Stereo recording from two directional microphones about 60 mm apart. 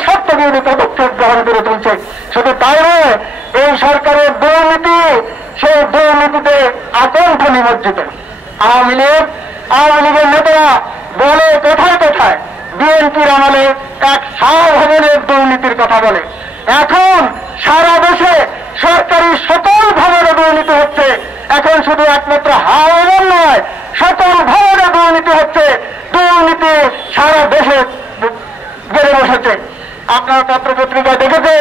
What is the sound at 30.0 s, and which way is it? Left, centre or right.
A man's voice, right.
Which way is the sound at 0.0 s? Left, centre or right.
Right.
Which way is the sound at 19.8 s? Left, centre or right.
Right.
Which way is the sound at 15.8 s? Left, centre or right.
Right.